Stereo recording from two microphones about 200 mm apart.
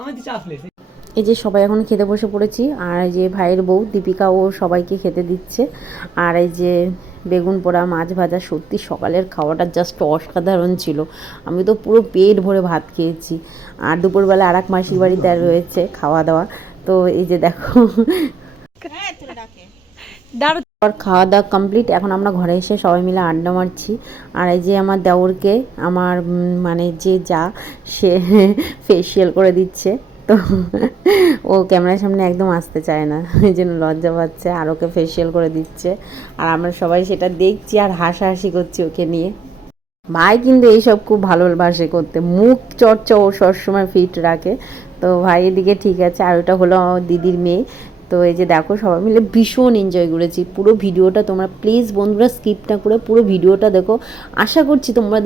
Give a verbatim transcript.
এই যে সবাই এখন খেতে বসে পড়েছি, আর এই যে ভাইয়ের বউ দীপিকা ও সবাইকে খেতে দিচ্ছে। আর এই যে বেগুন পোড়া, মাছ ভাজা, সত্যি সকালের খাওয়াটা জাস্ট অসাধারণ ছিল। আমি তো পুরো পেট ভরে ভাত খেয়েছি। আর দুপুরবেলা আর এক মাসির বাড়িতে রয়েছে খাওয়া দাওয়া। তো এই যে দেখো আর খাওয়া দাওয়া কমপ্লিট। এখন আমরা ঘরে এসে সবাই মিলে আড্ডা মারছি। আর এই যে আমার দেওরকে আমার মানে যে যা সে ফেসিয়াল করে দিচ্ছে। তো ও ক্যামেরার সামনে একদম আসতে চায় না, এই জন্য লজ্জা পাচ্ছে, আর ওকে ফেসিয়াল করে দিচ্ছে। আর আমরা সবাই সেটা দেখছি আর হাসাহাসি করছি ওকে নিয়ে। ভাই কিন্তু এইসব খুব ভালোবাসে করতে, মুখ চর্চা ও সবসময় ফিট রাখে। তো ভাই এদিকে ঠিক আছে। আর ওটা হলো দিদির মেয়ে। তো এই যে দেখো সবাই মিলে ভীষণ এনজয় করেছি। পুরো ভিডিওটা তোমরা প্লিজ বন্ধুরা স্কিপ না করে পুরো ভিডিওটা দেখো। আশা করছি তোমরা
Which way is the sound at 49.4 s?
25° left (ahead or behind).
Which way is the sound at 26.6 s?
15° right (ahead or behind).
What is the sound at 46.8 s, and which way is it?
Speech, 15° left (ahead or behind).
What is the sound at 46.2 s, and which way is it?
A woman's voice, 5° right (ahead or behind).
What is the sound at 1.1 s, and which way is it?
A woman's voice, 15° right (ahead or behind).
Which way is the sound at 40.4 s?
10° left (ahead or behind).